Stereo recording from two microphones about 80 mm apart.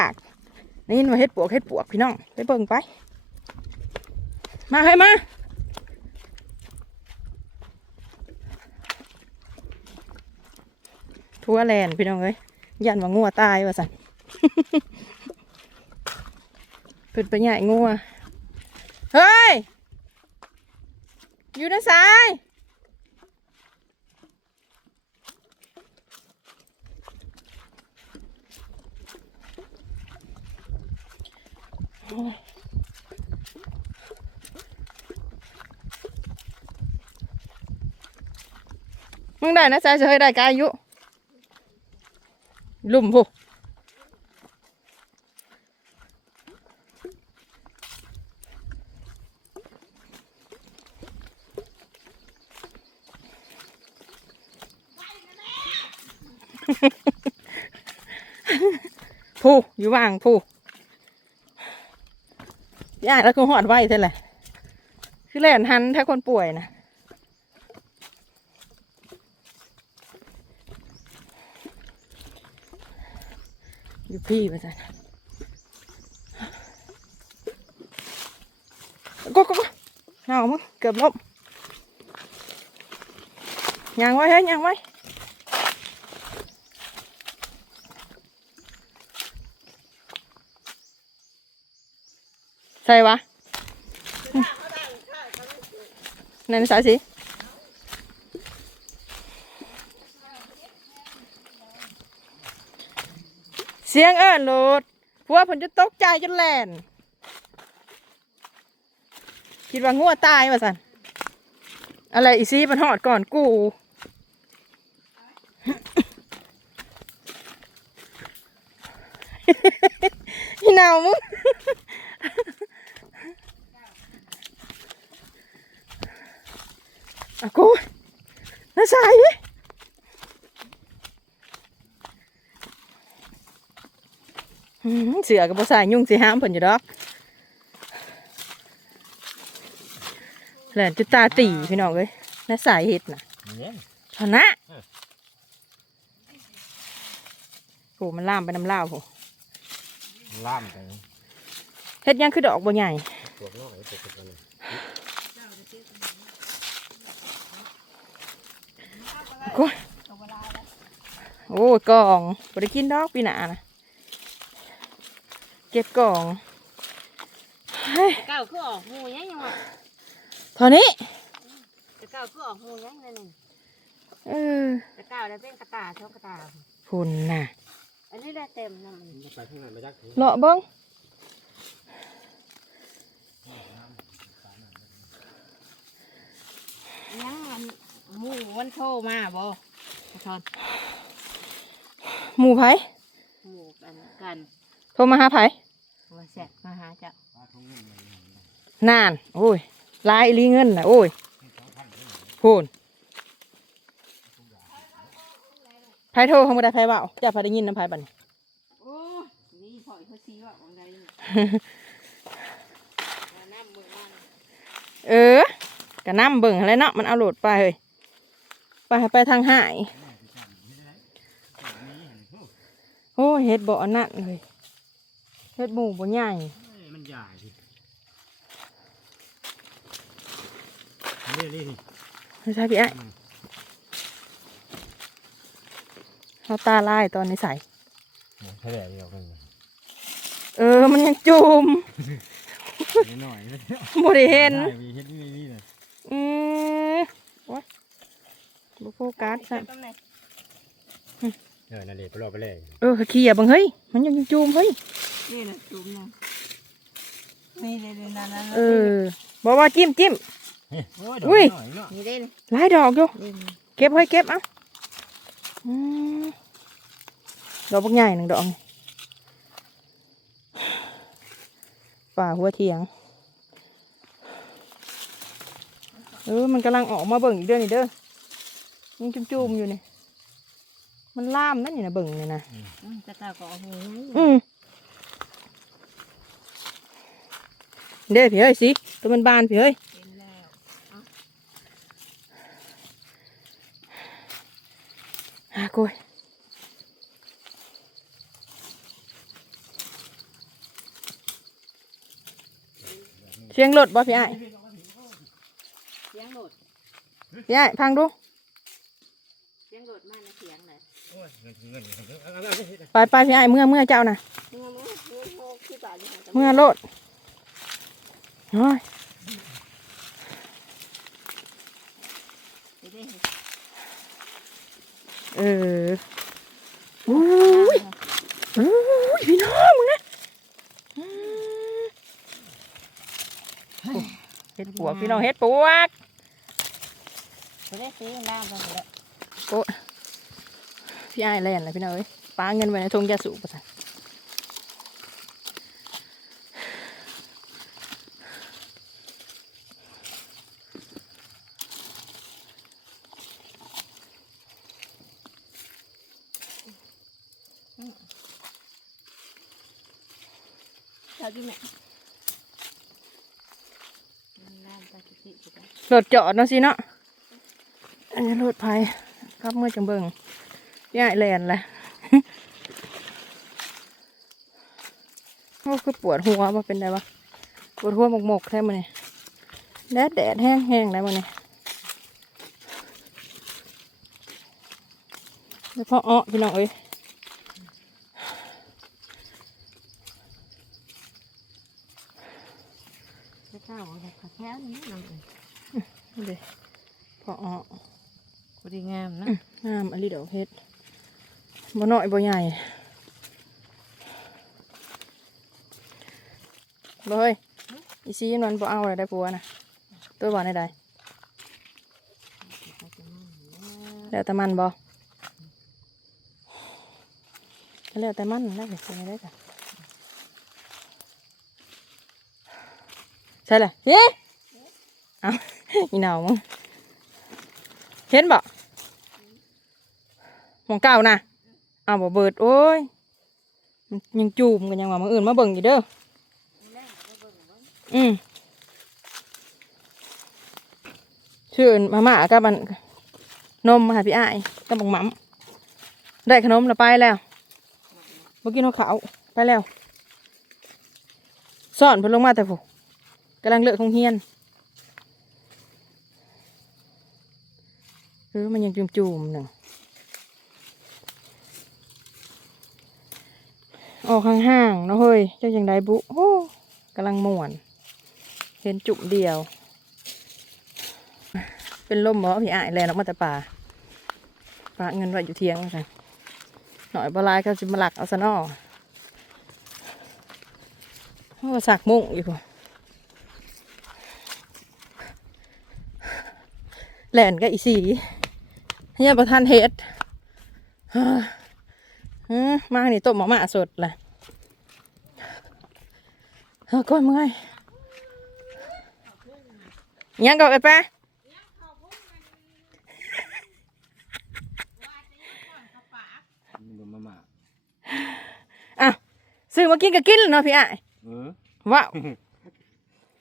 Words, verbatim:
ากนี่มาเฮ็ดปวกเฮ็ดปวกพี่น้องไปเบิ่งไปมาให้มาทั่วแลนพี่น้องเอ้ยยันว่างัวตายว่าสัน เพิ่นไปใหญ่งัวเฮ้ยอยู่ด้านซ้ายมึงได้นะซ้ายจะให้ได้กายยุลุ่มผู้ผู้อยู่ว่างผู้ย่าแล้วก็หอดไว้เท่าไหร่คือแหลนหันถ้าคนป่วยนะอยู่พี่มาจ้ะก็ก็ก็เอามึงเกือบล้มยางไว้เฮ้ยยางไว้ใช่วะนั่นสายสิเสียงเอิ้นโหลดพวกผมจะตกใจจนแลนคิดว่างัวตายว่ะสันอะไรอีซี่มันหอดก่อนกูพี่นาวมึงอะกูน่าใส่เสือกับบ่ใส่ยุ่งสิห้ามเพิ่นอยู่ดอกแหลนจุดตาตีพี่น้องเอ้ยน่าใส่เห็ดน่ะเท่านะโหมันล่ามไปน้ำเล่าโหล่ามไปเห็ดยังคือดอกบ่ใหญ่โอ้กองบ่ได้กินดอกปีหน้านะเก็บกองเก่าคือออกหูยังยังวะเท่านี้เก่าคือออกหูยังนั่นนี่เออเก่าแล้วเป็นกระตาชอบกระตาพุ่นน่ะอันนี้ได้เต็มนะมันไปข้างในไม่ยักเลาะบ้างยังมันหมูวันโชว์มาบ่ทอนหมูไผ่หมูกันกันโทรมาหาไผ่ว่าแซ่บมาหาเจ้านานโอ้ยลายลีเงินนะโอ้ยพูนไผ่โทรเขาไม่ได้ไผ่เบาจะไผ่ได้ยินน้ำไผ่บันโอ้นี่พอยเขาชี้ว่าอะไรเออกระน้ำเบิ่งอะไรเนาะมันเอาโหลดไปเลยไปไปทางหายโอ้เฮ็ดบ่อนั่นเลยเฮ็ดหมูบ่ใหญ่มันใหญ่ดินี่นี่ไม่ใช่พี่ไอ้เขาตาลายตอนนี้ใส่แค่แดดเดียวกันเออมันยังจุ่มหน่อยบ่ได้เห็นเฮ็ดนี่นี่เลยอือโอ้ยบ่โฟกัสซะเออนั่นดิไปรอไปเลยเออขี้อ่ะบังเฮ้ยมันยังจุ่มเฮ้ยนี่นะจุ่มยังนี่เลยนั่นนั่นเออบอกว่าจิ้มจิ้มอุ้ยนี่เด่นหลายดอกอยู่เก็บให้เก็บอ่ะดอกพวกใหญ่หนึ่งดอก ป่าหัวเทียงเออมันกำลังออกมาเบิ่งอีกเด้อนี่เด้อยังจุ่มๆอยู่นี่มันล่ามนั่นนี่นะเบิ่งนี่นะจะตาก็ออกอืมเด้อพี่เฮ้ยสิตัวมันบานพี่เฮ้ยหากุยเสียงรถบ่พี่ไอ้เสียงรถพี่ไอ้พังดูเสียงรถมาในเสียงเลยไปไปพี่ไอ้เมื่อเมื่อเจ้าน่ะเมื่อรถโอ้ยเอออุ้ยอุ้ยพี่น้องมึงนะเฮ็ดปวกพี่น้องเฮ็ดปวกไปได้ซื้อน้ำกันเลยโอ้พี่ไอ้เล่นเลยพี่น้องเอ้ยปาเงินไว้ในทงยาสูบป่ะรถจอดเนาะสิเนาะอันนี้รถไฟครับเมื่อจังเบิ่งย่ายแลนเลยโอ้คือปวดหัวมาเป็นไงวะปวดหัวหมกๆแท้มาเนี่ยแดดแดดแห้งๆได้มาเนี่ยแล้วพออ้อพี่น้องเอ้ยเจ้าเลยขาแค่นี้น้องเอ้ยเดี๋ยวพออ้อพอดีงามนะงามอันนี้ดอกเฮ็ดบ่น้อยบ่ใหญ่บ่เฮ้ยอีซีนวันบ่เอาอะไรได้ปัวนะตัวบ่อในใดแล้วแต่มันบ่แล้วแต่มันแล้วแต่ไม่ได้จ้ะใช่เลยเฮ้ยเอาอีหนาวมั้งเห็นบ่มองเก่านะเอาบ่เบิดโอ้ยมันยังจูมกันยังว่ามันอื่นมาเบิ่งอีกเด้ออืมชื่อมาม่ากับมันนมมาหาพี่อ้ายกับบังมั่มได้ขนมแล้วไปแล้วเมื่อกี้น้องเขาไปแล้วซ่อนเพิ่นลงมาแต่ผู้กำลังเลือกของเฮียนเออมันยังจุ่มๆหนึ่งออกห่างๆเนาะเฮ้ยเจ้าอย่างไรบุโอ้กำลังม่วนเห็นจุ่มเดียวเป็นลมบ่พี่อ้ายแลนออกมาแต่ป่าป่าเงินไว้อยู่เทียงกันหน่อยปลายเขาจะมาหลักเอาซะนอโอ้สักมุ้งอยู่แหลนกับอีสีเนี่ยประทานเฮ็ดมากนี่ต้มหม่าม่าสดแหละก้อนเมื่อยยังก็ไปปะอ่ะซื้อมากินก็กินเนาะพี่อ้ายว้าว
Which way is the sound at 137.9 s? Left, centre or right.
Left.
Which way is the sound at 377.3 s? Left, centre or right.
Left.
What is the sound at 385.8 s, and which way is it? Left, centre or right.
Speech, left.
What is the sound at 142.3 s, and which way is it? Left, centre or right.
Speech, left.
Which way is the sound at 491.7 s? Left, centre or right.
Left.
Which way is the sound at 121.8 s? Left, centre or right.
Left.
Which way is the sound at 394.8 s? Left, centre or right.
Centre.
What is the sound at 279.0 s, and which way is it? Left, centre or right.
Speech, left.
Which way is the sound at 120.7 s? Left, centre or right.
Left.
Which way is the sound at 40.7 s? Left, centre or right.
Centre.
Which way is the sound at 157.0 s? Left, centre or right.
Right.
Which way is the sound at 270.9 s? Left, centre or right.
Left.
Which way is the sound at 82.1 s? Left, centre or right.
Centre.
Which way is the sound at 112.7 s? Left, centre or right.
Left.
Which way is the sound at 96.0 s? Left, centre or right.
Centre.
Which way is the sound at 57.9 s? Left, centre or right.
Centre.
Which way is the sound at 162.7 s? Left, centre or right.
Left.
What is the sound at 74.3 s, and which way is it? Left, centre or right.
Speech, left.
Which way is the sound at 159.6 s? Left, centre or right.
Centre.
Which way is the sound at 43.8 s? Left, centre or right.
Centre.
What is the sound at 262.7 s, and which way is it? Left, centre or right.
Speech, centre.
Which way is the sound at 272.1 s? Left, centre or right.
Left.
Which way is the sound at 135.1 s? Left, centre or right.
Left.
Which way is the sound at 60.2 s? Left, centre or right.
Left.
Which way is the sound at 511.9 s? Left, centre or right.
Left.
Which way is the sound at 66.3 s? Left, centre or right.
Left.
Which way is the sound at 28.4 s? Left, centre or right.
Centre.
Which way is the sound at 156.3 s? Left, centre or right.
Right.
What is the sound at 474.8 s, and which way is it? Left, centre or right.
Speech, centre.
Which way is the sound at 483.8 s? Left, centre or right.
Centre.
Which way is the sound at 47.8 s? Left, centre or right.
Centre.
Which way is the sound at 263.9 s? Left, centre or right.
Left.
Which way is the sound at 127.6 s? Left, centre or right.
Left.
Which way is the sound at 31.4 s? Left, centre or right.
Centre.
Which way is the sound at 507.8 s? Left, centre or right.
Centre.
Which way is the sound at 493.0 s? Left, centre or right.
Left.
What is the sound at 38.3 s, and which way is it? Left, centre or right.
Pig, centre.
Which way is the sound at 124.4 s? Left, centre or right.
Centre.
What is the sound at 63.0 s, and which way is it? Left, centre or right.
Speech, left.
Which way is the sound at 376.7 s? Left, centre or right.
Left.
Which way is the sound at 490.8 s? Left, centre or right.
Left.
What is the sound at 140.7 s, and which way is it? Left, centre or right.
Speech, centre.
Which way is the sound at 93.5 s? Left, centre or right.
Centre.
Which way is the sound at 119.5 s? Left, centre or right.
Left.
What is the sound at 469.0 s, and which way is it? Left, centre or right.
Speech, left.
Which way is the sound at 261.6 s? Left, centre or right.
Left.